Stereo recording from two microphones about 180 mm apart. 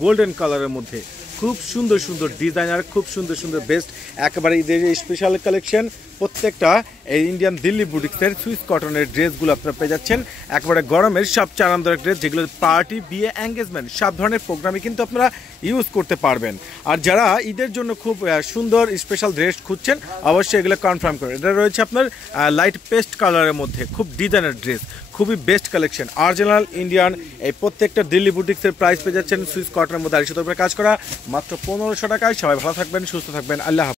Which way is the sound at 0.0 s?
5° right (ahead or behind).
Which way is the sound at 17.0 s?
Centre (ahead or behind).